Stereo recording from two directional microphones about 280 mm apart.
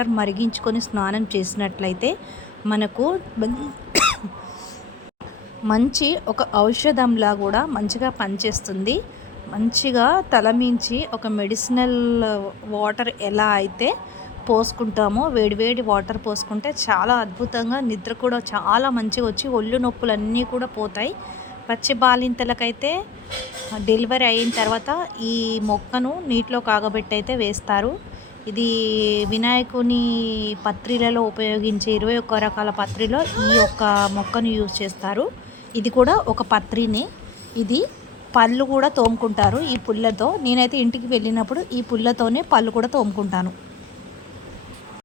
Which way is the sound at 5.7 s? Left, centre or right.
Centre.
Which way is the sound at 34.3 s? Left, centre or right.
Centre.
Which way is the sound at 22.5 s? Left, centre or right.
Centre.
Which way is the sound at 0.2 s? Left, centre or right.
Centre.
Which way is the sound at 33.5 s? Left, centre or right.
Centre.